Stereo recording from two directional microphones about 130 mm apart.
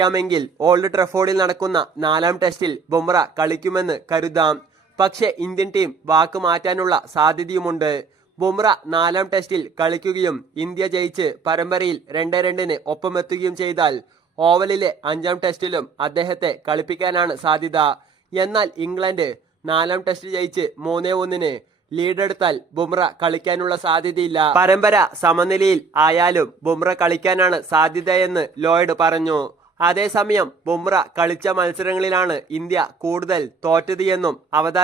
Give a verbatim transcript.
ാമെങ്കിൽ old ട്രഫോർഡിൽ നടക്കുന്ന നാലാം ടെസ്റ്റിൽ ബുംറ കളിക്കുമെന്ന് കരുതാം. പക്ഷേ ഇന്ത്യൻ ടീം വാക്ക് മാറ്റാനുള്ള സാധ്യതയുമുണ്ട്. ബുംറ നാലാം ടെസ്റ്റിൽ കളിക്കുകയും ഇന്ത്യ ജയിച്ച് പരമ്പരയിൽ രണ്ട് രണ്ടിന് ഒപ്പമെത്തുകയും ചെയ്താൽ ഓവലിലെ അഞ്ചാം ടെസ്റ്റിലും അദ്ദേഹത്തെ കളിപ്പിക്കാനാണ് സാധ്യത. എന്നാൽ ഇംഗ്ലണ്ട് നാലാം ടെസ്റ്റ് ജയിച്ച് മൂന്ന് ഒന്നിന് ലീഡെടുത്താൽ ബുംറ കളിക്കാനുള്ള സാധ്യതയില്ല. പരമ്പര സമനിലയിൽ ആയാലും ബുംറ കളിക്കാനാണ് സാധ്യതയെന്ന് ലോയിഡ് പറഞ്ഞു. അതേസമയം ബുംറ കളിച്ച മത്സരങ്ങളിലാണ് ഇന്ത്യ കൂടുതൽ തോറ്റത് എന്നും അവതാര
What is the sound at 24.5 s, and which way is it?
Speech, 20° right (ahead or behind).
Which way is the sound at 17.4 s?
40° right (ahead or behind).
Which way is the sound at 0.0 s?
30° right (ahead or behind).